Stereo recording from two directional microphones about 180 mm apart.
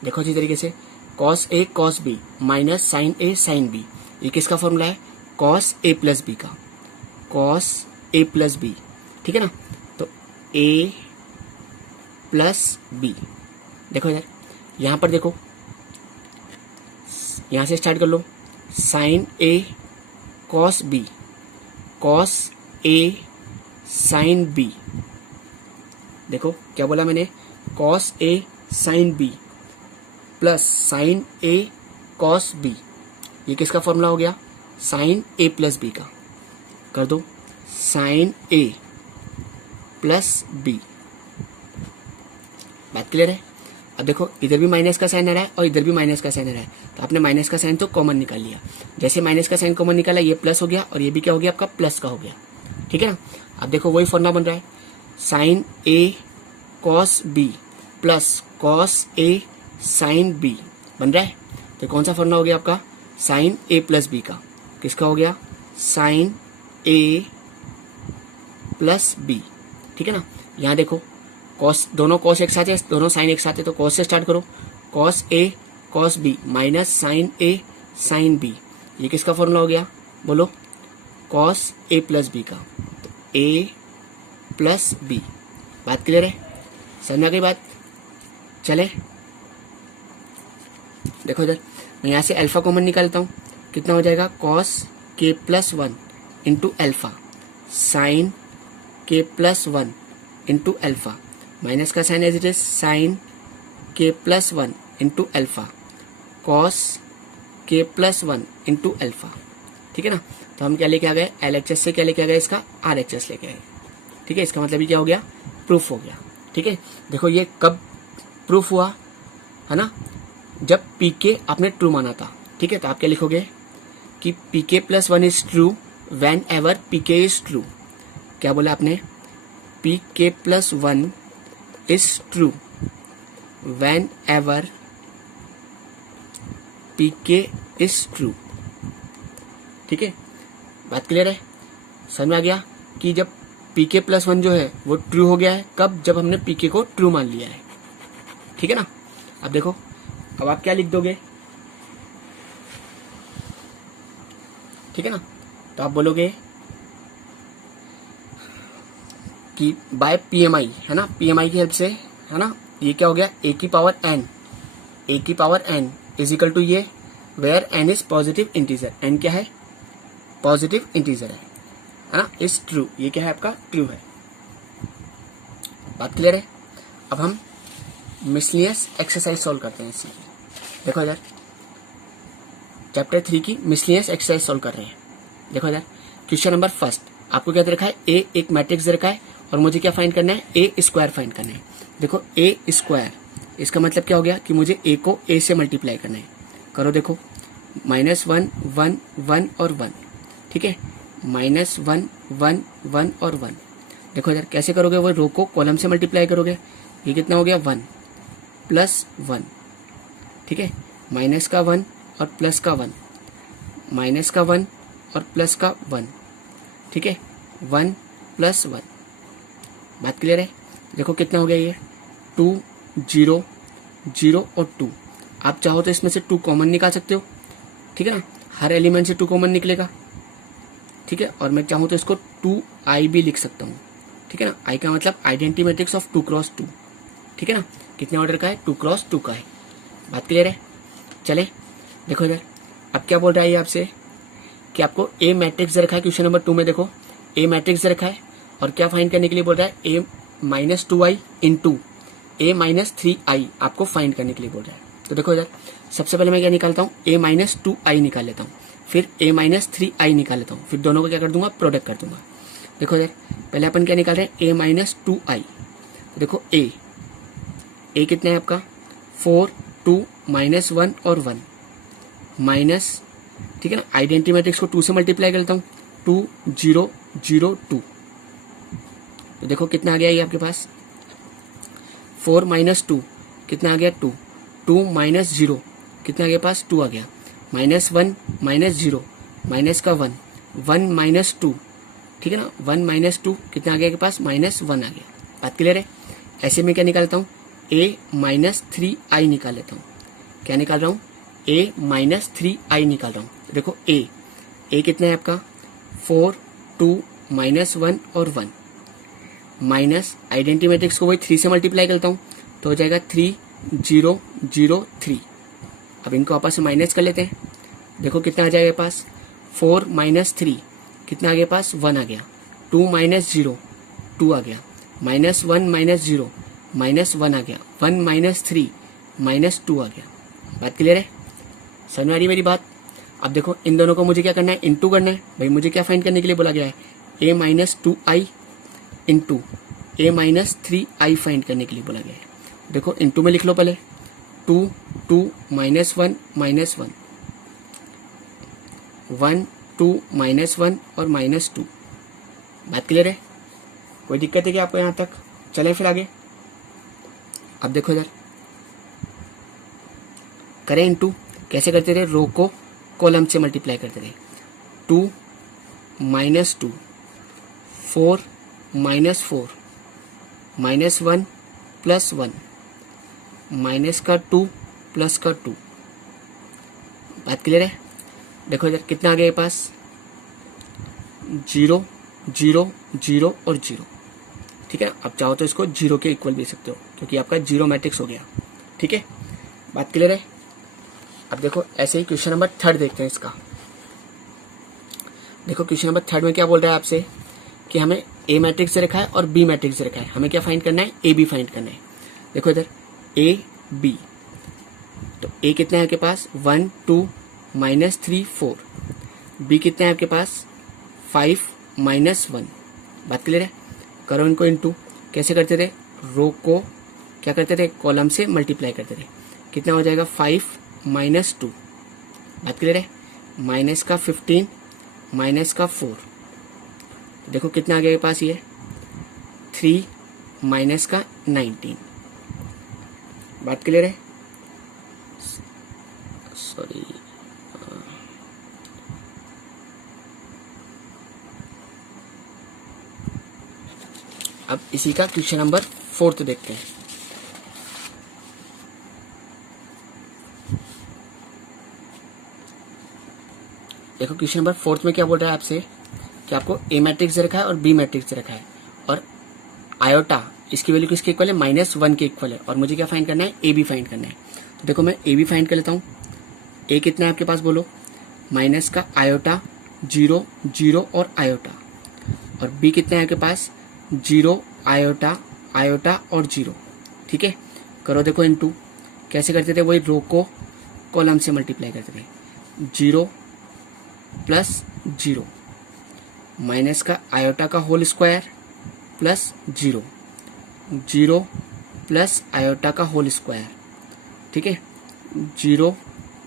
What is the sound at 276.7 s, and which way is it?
Speech, 55° right (ahead or behind).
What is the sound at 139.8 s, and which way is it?
Speech, 55° right (ahead or behind).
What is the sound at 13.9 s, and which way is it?
Speech, 35° right (ahead or behind).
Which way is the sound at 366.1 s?
45° right (ahead or behind).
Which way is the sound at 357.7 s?
45° right (ahead or behind).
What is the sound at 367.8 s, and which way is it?
Speech, 45° right (ahead or behind).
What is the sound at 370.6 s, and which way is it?
Speech, 45° right (ahead or behind).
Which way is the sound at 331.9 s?
40° right (ahead or behind).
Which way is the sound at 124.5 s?
40° right (ahead or behind).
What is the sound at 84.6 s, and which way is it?
Speech, 40° right (ahead or behind).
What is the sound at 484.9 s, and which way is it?
Speech, 55° right (ahead or behind).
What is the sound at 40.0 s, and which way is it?
Speech, 40° right (ahead or behind).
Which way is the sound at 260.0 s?
45° right (ahead or behind).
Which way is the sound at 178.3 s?
25° right (ahead or behind).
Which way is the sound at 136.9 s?
50° right (ahead or behind).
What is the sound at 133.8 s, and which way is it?
Speech, 50° right (ahead or behind).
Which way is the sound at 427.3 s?
50° right (ahead or behind).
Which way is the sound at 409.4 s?
50° right (ahead or behind).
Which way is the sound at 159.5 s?
25° right (ahead or behind).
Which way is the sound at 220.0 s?
50° right (ahead or behind).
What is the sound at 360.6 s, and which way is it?
Speech, 45° right (ahead or behind).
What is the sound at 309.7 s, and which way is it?
Speech, 50° right (ahead or behind).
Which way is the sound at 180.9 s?
20° right (ahead or behind).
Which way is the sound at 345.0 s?
55° right (ahead or behind).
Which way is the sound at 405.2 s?
45° right (ahead or behind).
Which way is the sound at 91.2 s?
40° right (ahead or behind).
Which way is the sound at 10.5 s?
40° right (ahead or behind).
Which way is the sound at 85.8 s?
40° right (ahead or behind).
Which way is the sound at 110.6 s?
40° right (ahead or behind).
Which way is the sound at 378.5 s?
40° right (ahead or behind).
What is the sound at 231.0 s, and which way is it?
Speech, 50° right (ahead or behind).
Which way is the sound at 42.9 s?
40° right (ahead or behind).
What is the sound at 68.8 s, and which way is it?
Speech, 45° right (ahead or behind).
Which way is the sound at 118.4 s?
30° right (ahead or behind).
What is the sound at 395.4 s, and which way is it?
Speech, 30° right (ahead or behind).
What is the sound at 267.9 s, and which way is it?
Speech, 50° right (ahead or behind).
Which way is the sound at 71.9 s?
40° right (ahead or behind).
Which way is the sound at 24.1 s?
40° right (ahead or behind).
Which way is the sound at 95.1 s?
50° right (ahead or behind).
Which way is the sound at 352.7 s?
45° right (ahead or behind).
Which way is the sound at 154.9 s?
30° right (ahead or behind).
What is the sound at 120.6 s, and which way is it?
Speech, 30° right (ahead or behind).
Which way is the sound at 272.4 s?
55° right (ahead or behind).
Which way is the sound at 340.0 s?
50° right (ahead or behind).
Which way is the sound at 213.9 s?
50° right (ahead or behind).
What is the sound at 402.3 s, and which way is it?
Speech, 45° right (ahead or behind).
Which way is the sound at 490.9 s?
50° right (ahead or behind).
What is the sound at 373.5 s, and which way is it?
Speech, 45° right (ahead or behind).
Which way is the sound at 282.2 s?
50° right (ahead or behind).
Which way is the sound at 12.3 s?
45° right (ahead or behind).